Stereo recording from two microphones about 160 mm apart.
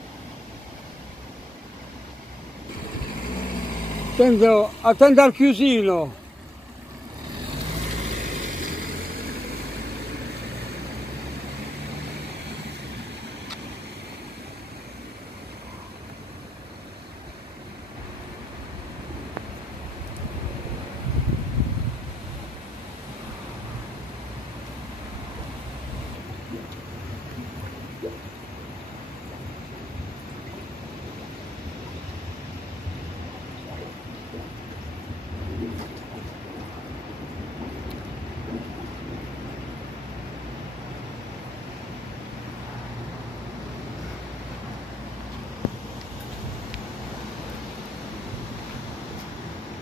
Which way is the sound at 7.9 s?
50° right (ahead or behind).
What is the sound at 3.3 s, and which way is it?
Vehicle, 60° left (ahead or behind).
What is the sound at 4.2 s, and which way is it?
Speech, centre (ahead or behind).